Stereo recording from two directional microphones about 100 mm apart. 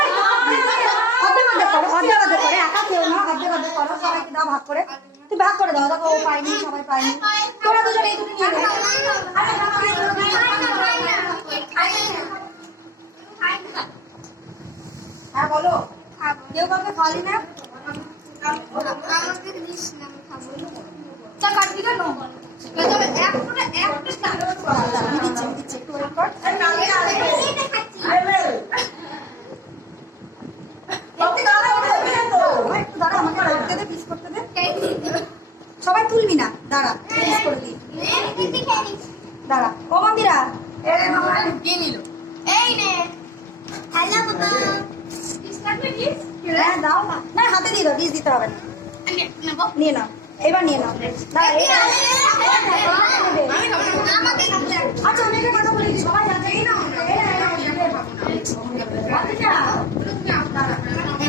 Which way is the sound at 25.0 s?
30° right (ahead or behind).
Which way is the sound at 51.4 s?
25° left (ahead or behind).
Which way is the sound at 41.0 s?
35° left (ahead or behind).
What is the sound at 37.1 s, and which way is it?
Children playing, 30° left (ahead or behind).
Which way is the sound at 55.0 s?
35° left (ahead or behind).